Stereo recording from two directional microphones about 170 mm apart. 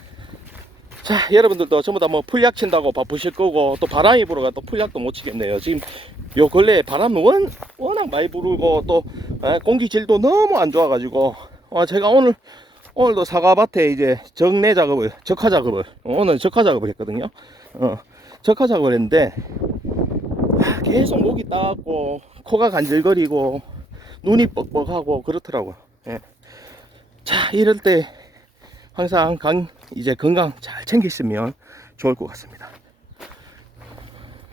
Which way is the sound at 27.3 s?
30° right (ahead or behind).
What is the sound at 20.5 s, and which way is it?
Speech, 20° right (ahead or behind).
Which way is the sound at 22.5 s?
25° right (ahead or behind).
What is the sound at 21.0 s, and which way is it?
Speech, 35° right (ahead or behind).